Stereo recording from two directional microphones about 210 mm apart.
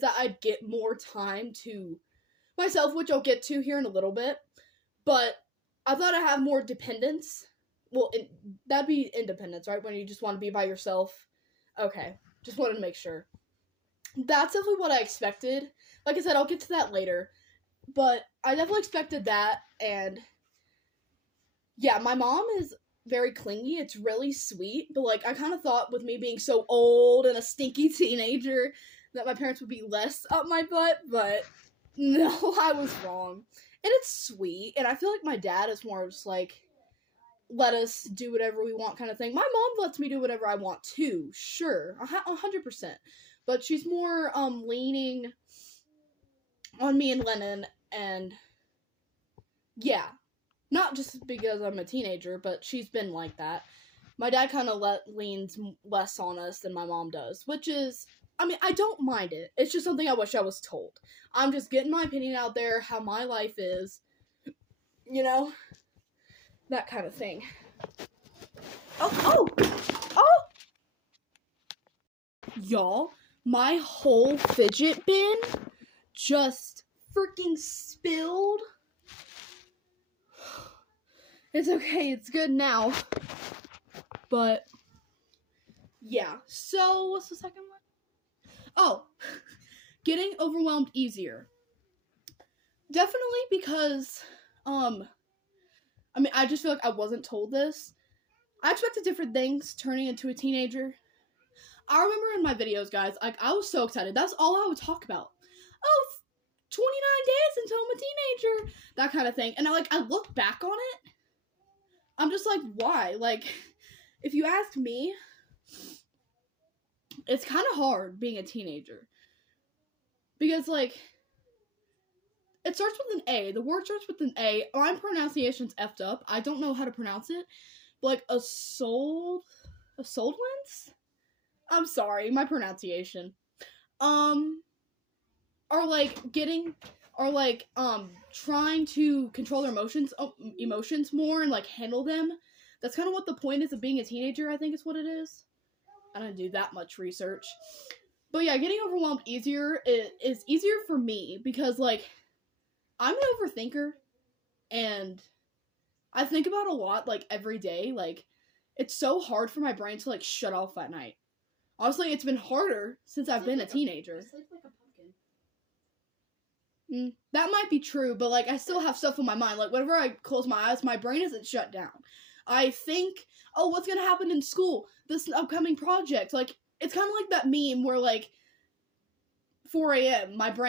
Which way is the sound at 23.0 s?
20° right (ahead or behind).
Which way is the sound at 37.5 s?
20° right (ahead or behind).